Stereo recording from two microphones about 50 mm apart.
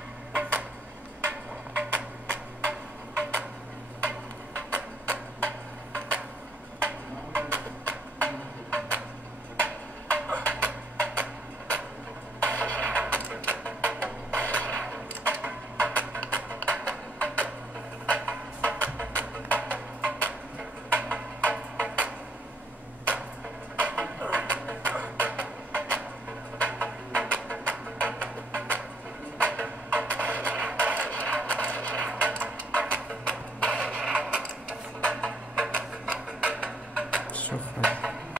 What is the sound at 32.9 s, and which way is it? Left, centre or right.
Music, left.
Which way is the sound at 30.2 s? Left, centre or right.
Right.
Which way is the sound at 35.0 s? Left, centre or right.
Left.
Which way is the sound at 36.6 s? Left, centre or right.
Left.